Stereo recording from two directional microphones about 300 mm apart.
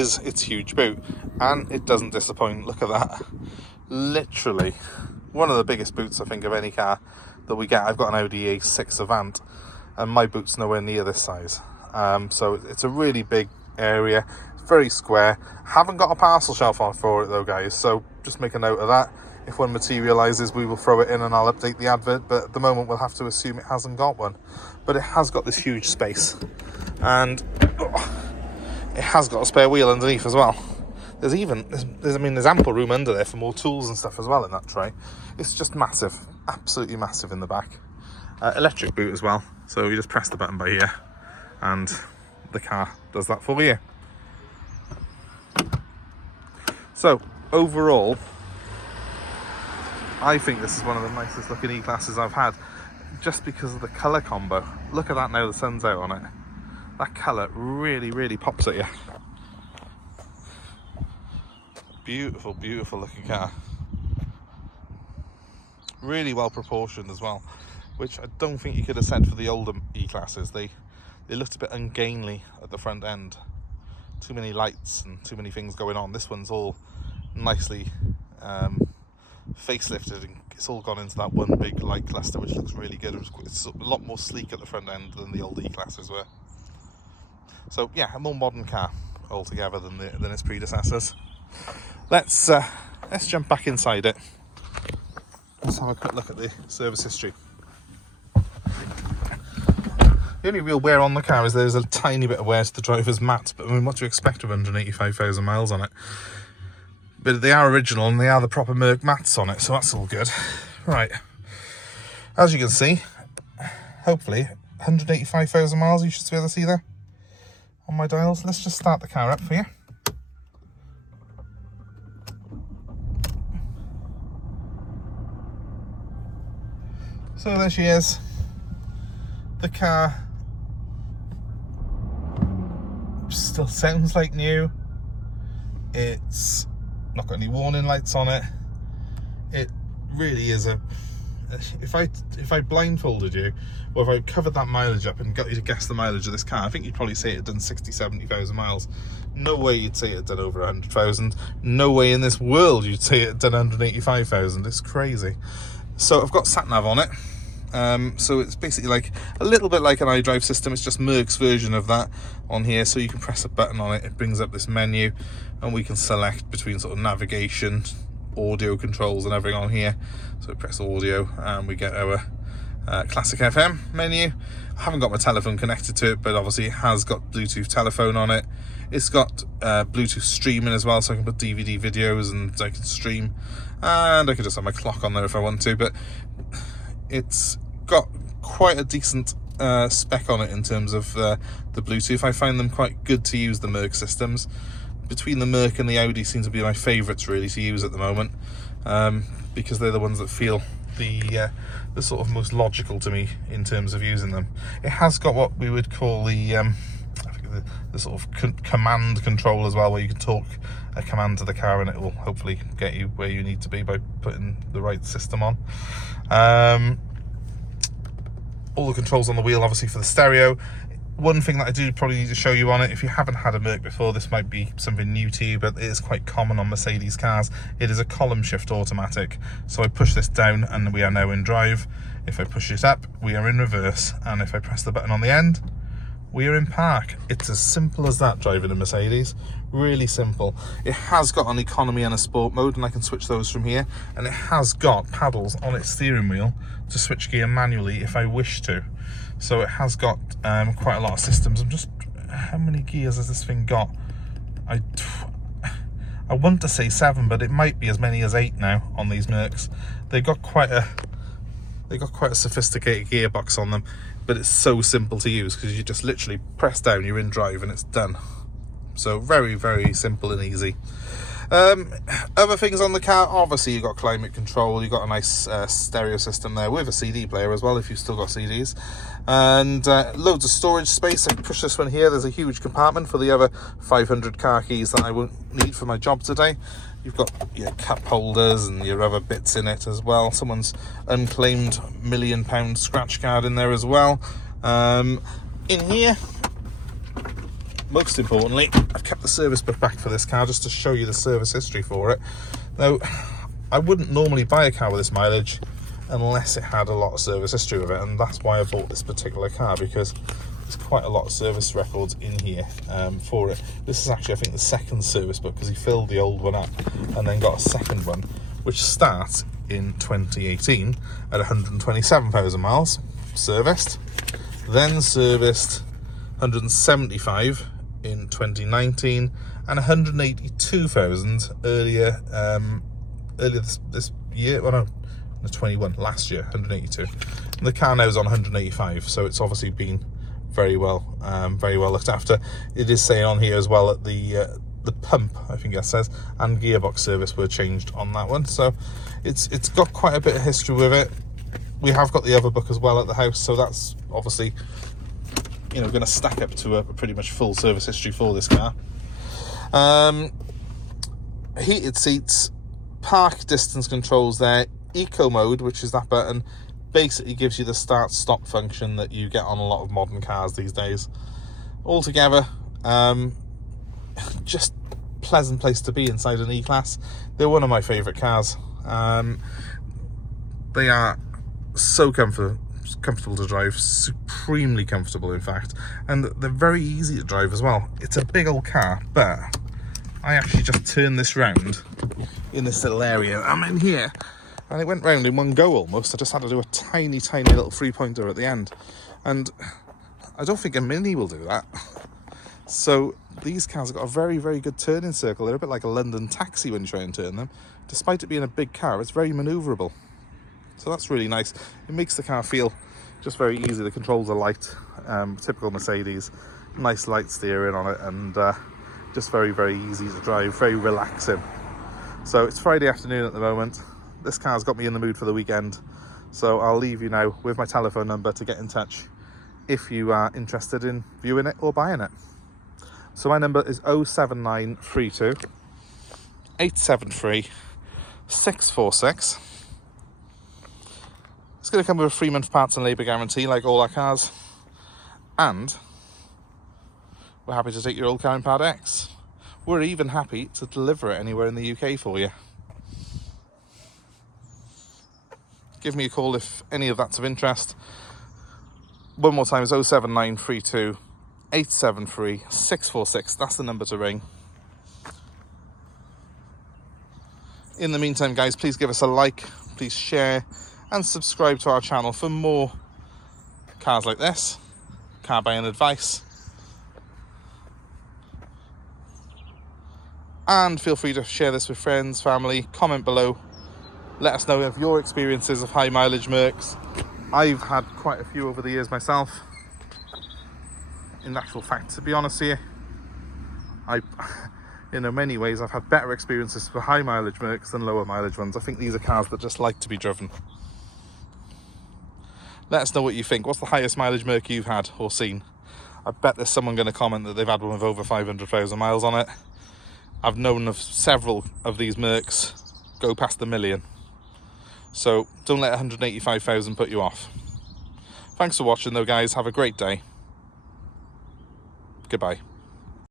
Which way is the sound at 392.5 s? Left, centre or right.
Centre.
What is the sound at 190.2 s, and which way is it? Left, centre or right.
Speech, centre.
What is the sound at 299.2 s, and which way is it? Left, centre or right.
Speech, centre.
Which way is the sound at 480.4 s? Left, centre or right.
Centre.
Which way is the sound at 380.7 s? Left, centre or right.
Centre.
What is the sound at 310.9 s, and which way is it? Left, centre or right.
Speech, left.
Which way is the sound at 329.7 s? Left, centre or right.
Centre.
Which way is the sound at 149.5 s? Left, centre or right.
Centre.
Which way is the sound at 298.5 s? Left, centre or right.
Left.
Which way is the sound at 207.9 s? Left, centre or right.
Centre.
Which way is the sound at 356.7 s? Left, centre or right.
Left.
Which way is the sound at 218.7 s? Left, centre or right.
Centre.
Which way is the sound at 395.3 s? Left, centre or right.
Left.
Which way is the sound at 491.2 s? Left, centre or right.
Centre.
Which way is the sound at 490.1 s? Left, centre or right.
Centre.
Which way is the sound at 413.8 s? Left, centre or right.
Centre.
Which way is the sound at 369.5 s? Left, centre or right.
Centre.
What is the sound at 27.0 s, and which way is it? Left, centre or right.
Power windows, centre.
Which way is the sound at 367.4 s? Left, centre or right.
Centre.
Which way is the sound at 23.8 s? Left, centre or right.
Centre.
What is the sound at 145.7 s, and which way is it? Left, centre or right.
Speech, centre.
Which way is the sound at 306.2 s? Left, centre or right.
Left.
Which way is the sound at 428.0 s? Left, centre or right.
Centre.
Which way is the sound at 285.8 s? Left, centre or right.
Centre.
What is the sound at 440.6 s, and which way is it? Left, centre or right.
Mechanisms, centre.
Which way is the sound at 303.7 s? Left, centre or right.
Centre.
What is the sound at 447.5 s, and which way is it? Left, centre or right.
Speech, centre.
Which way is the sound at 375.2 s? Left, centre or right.
Centre.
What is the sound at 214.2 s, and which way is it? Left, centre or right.
Speech, centre.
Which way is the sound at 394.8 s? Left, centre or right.
Centre.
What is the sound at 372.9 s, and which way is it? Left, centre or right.
Speech, centre.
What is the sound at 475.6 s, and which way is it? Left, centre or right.
Speech, centre.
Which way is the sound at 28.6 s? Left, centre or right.
Centre.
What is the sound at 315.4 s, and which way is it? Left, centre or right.
A man's voice, left.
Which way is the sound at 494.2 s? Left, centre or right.
Centre.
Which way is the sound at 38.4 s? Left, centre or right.
Centre.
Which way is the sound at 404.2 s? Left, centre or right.
Centre.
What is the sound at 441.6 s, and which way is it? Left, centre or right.
Speech, centre.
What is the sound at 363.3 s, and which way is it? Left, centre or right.
Speech, centre.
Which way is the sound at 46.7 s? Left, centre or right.
Centre.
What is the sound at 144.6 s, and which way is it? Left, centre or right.
Speech, centre.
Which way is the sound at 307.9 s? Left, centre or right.
Centre.